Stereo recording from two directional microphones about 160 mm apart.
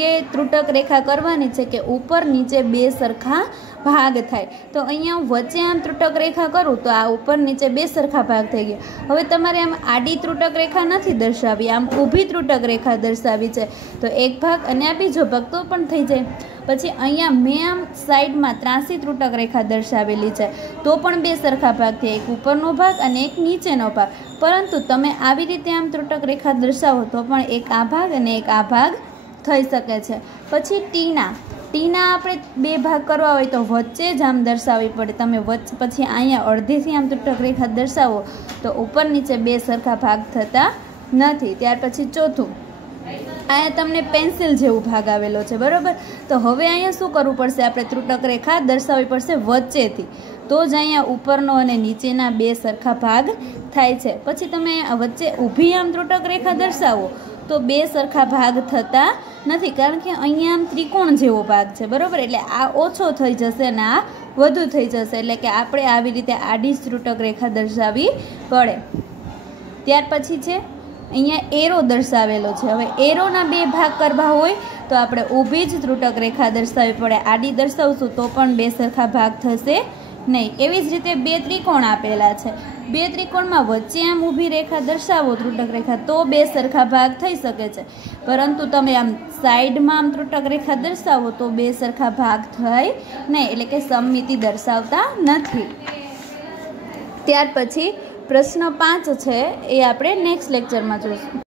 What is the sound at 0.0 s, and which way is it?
A woman's voice, 30° right (ahead or behind).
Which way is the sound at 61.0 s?
30° right (ahead or behind).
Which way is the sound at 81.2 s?
30° right (ahead or behind).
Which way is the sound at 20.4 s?
25° right (ahead or behind).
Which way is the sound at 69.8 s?
25° right (ahead or behind).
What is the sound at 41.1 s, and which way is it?
A woman's voice, 25° right (ahead or behind).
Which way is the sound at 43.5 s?
25° right (ahead or behind).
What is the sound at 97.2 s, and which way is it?
A woman's voice, 20° right (ahead or behind).